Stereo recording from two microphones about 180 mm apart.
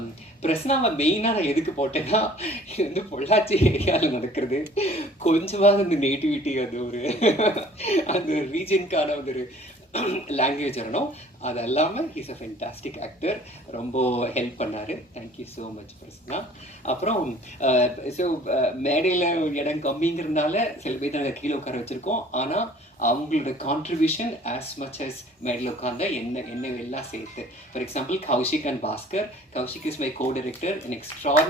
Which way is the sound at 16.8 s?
40° left (ahead or behind).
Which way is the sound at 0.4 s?
35° left (ahead or behind).